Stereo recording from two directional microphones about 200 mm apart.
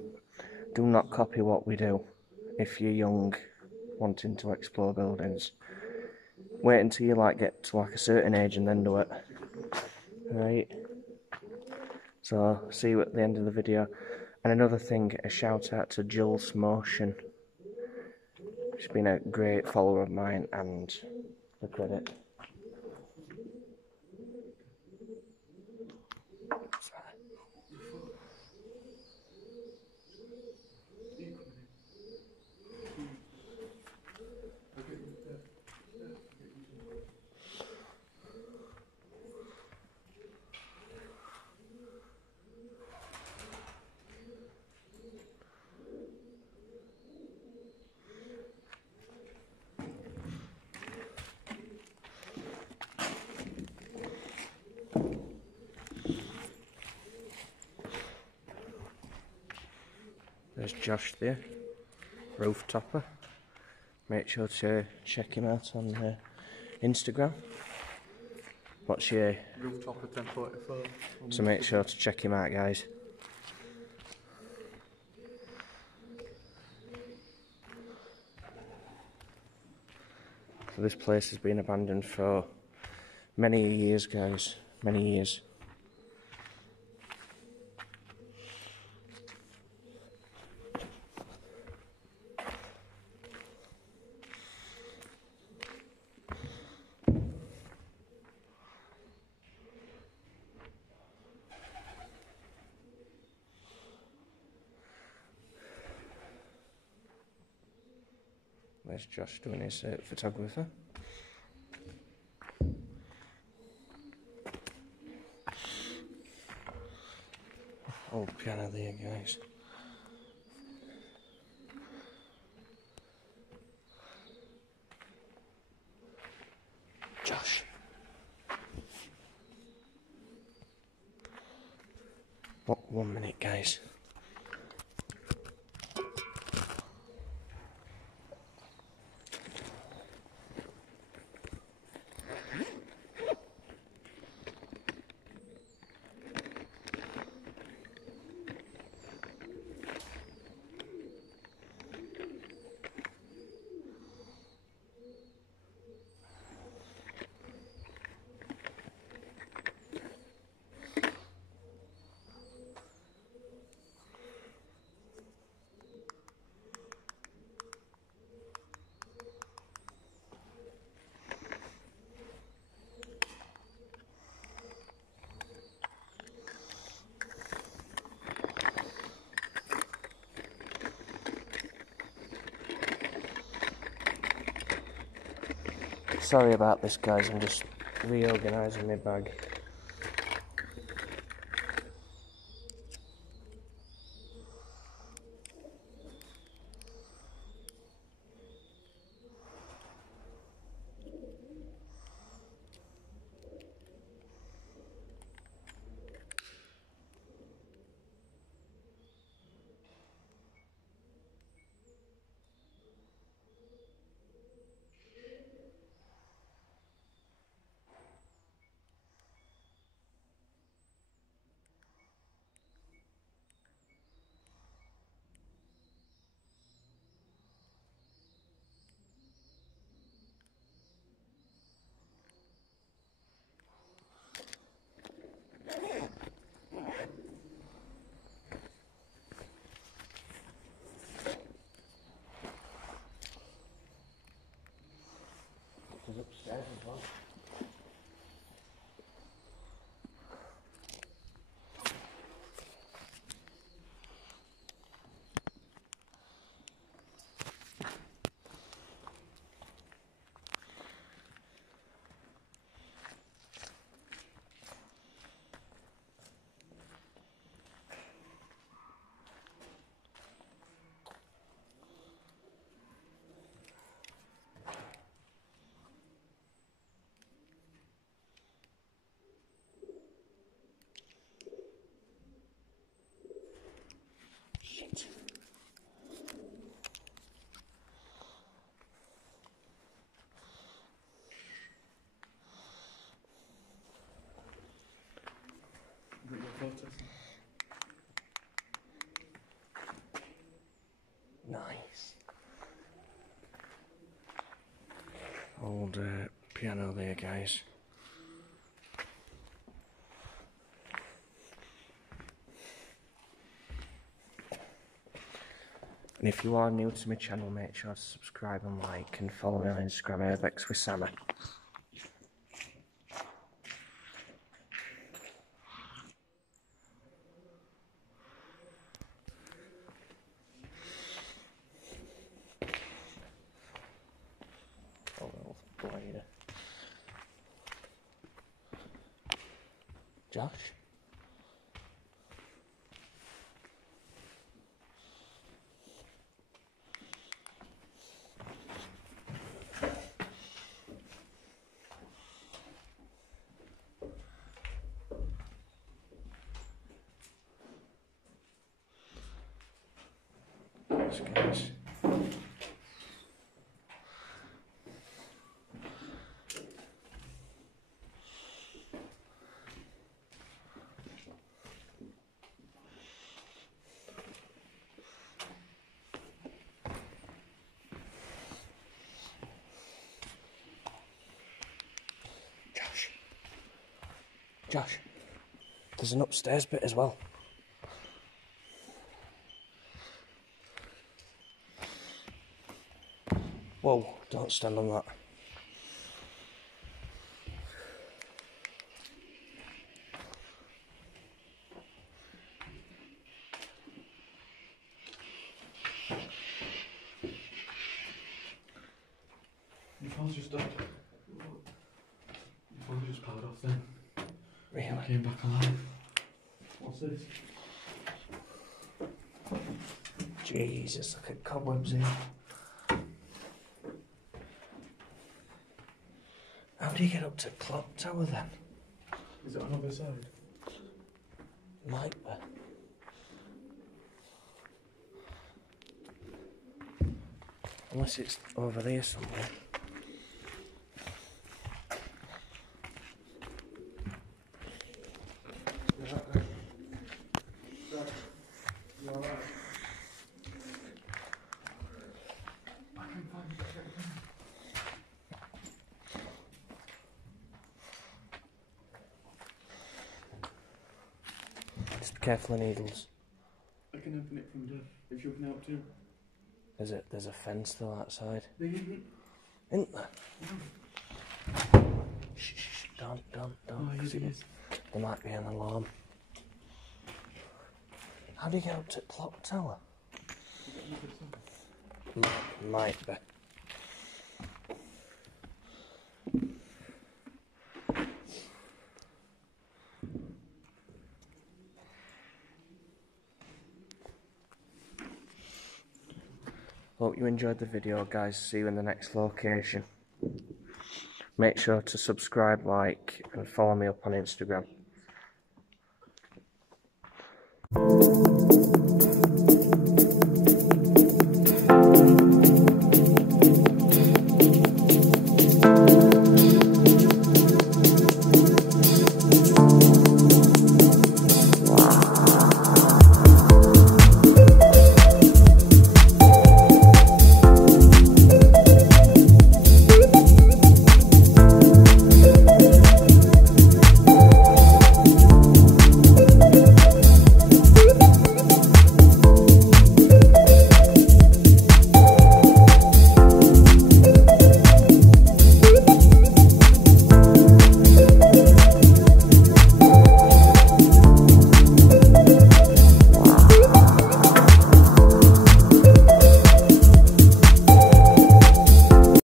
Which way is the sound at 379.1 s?
20° left (ahead or behind).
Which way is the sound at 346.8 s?
25° left (ahead or behind).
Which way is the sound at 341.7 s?
5° left (ahead or behind).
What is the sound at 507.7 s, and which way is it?
Music, centre (ahead or behind).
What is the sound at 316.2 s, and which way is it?
Speech, 35° left (ahead or behind).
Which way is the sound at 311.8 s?
5° left (ahead or behind).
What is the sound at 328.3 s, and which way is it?
Vehicle, 10° left (ahead or behind).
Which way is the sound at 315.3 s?
10° left (ahead or behind).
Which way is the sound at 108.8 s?
15° left (ahead or behind).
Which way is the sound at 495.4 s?
30° left (ahead or behind).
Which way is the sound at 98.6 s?
15° left (ahead or behind).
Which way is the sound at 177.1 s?
50° left (ahead or behind).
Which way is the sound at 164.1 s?
10° left (ahead or behind).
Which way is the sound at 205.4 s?
40° left (ahead or behind).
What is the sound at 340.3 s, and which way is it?
Speech, 25° left (ahead or behind).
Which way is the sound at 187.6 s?
50° left (ahead or behind).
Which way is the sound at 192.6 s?
35° left (ahead or behind).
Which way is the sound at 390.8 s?
5° left (ahead or behind).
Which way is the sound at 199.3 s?
25° left (ahead or behind).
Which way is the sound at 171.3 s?
55° left (ahead or behind).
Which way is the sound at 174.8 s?
45° left (ahead or behind).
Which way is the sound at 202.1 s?
25° left (ahead or behind).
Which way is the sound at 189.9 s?
55° left (ahead or behind).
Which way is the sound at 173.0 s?
45° left (ahead or behind).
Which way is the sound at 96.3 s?
20° left (ahead or behind).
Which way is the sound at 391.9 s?
20° left (ahead or behind).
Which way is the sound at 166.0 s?
15° left (ahead or behind).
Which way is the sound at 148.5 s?
50° left (ahead or behind).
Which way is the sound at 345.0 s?
25° left (ahead or behind).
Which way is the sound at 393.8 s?
30° left (ahead or behind).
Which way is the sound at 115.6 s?
25° left (ahead or behind).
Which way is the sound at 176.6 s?
30° left (ahead or behind).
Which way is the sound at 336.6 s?
25° left (ahead or behind).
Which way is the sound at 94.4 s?
15° left (ahead or behind).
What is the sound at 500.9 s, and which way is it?
Speech, 30° left (ahead or behind).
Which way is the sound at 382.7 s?
15° left (ahead or behind).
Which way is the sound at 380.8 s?
15° right (ahead or behind).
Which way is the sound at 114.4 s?
10° left (ahead or behind).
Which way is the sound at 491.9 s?
10° left (ahead or behind).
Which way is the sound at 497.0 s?
15° left (ahead or behind).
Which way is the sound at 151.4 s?
55° left (ahead or behind).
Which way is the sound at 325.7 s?
5° left (ahead or behind).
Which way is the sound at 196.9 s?
25° left (ahead or behind).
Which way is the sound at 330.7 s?
15° left (ahead or behind).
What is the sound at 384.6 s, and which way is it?
Speech, 15° left (ahead or behind).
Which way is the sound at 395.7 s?
15° left (ahead or behind).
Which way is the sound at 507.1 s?
15° left (ahead or behind).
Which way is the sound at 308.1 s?
20° left (ahead or behind).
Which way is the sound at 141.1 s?
50° left (ahead or behind).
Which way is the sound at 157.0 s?
55° left (ahead or behind).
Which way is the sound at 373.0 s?
Centre (ahead or behind).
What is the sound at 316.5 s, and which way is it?
Speech, 15° left (ahead or behind).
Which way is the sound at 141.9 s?
50° left (ahead or behind).